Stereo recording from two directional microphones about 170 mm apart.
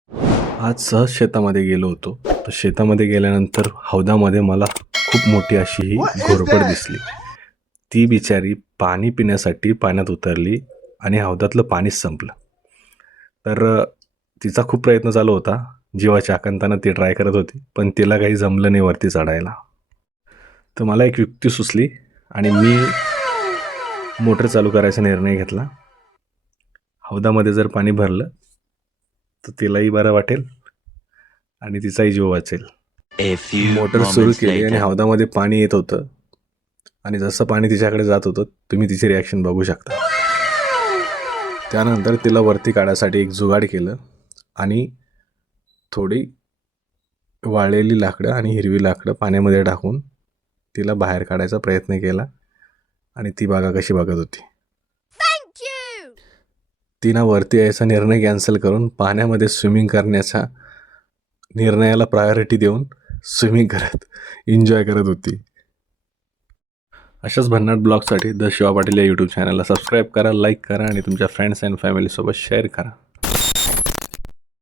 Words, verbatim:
आज सहज शेतामध्ये गेलो होतो. तर शेतामध्ये गेल्यानंतर हौदामध्ये मला खूप मोठी अशी ही घोरपड दिसली. ती बिचारी पाणी पिण्यासाठी पाण्यात उतरली आणि हौदातलं पाणीच संपलं. तर तिचा खूप प्रयत्न चालू होता, जीवाच्या आकांतानं ती ट्राय करत होती, पण तिला काही जमलं नाही वरती चढायला. तर मला एक युक्ती सुचली आणि मी मोटर चालू करायचा निर्णय घेतला. हौदामध्ये जर पाणी भरलं तर तिलाही बरं वाटेल आणि तिचाही जीव वाचेल. मोटर सुरू केली आणि हौदामध्ये पाणी येत होतं आणि जसं पाणी तिच्याकडे जात होतं तुम्ही तिची रिॲक्शन बघू शकता. त्यानंतर तिला वरती काढण्यासाठी एक जुगाड केलं आणि थोडी वाळलेली लाकडं आणि हिरवी लाकडं पाण्यामध्ये टाकून तिला बाहेर काढायचा प्रयत्न केला आणि ती बघा कशी बघत होती. तिनं वरती यायचा निर्णय कॅन्सल करून पाण्यामध्ये स्विमिंग करण्याच्या निर्णयाला प्रायोरिटी देऊन स्विमिंग करत एन्जॉय करत होती. अशाच भन्नाट ब्लॉगसाठी द शिवा पाटील या यूट्यूब चॅनलला सबस्क्राईब करा, लाईक करा आणि तुमच्या फ्रेंड्स अँड फॅमिलीसोबत शेअर करा.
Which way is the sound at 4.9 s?
Centre (ahead or behind).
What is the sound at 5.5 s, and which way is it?
Speech, 15° right (ahead or behind).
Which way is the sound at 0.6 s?
20° right (ahead or behind).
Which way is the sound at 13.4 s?
15° right (ahead or behind).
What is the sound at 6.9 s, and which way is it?
Speech, centre (ahead or behind).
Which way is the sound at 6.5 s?
20° right (ahead or behind).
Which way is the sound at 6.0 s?
Centre (ahead or behind).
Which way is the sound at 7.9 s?
15° right (ahead or behind).